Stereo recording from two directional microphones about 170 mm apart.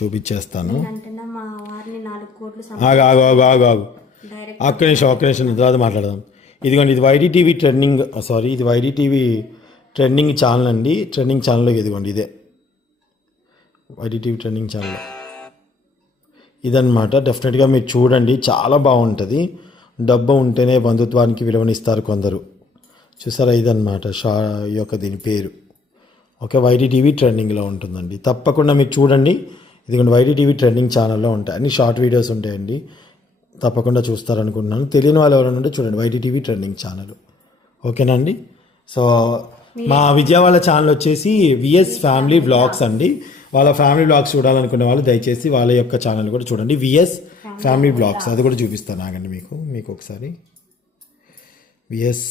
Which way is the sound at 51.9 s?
55° left (ahead or behind).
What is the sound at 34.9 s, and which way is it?
Speech, 25° left (ahead or behind).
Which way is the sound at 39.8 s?
40° left (ahead or behind).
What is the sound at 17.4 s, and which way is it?
Speech, 25° left (ahead or behind).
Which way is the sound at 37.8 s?
35° left (ahead or behind).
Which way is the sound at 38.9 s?
25° left (ahead or behind).